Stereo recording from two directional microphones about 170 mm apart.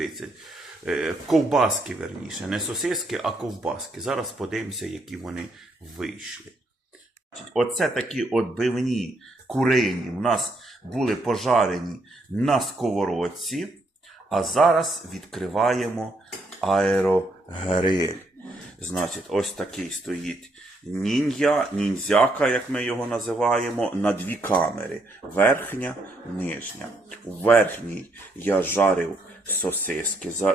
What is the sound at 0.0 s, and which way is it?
Speech, centre (ahead or behind).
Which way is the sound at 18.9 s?
Centre (ahead or behind).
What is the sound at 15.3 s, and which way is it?
Speech, centre (ahead or behind).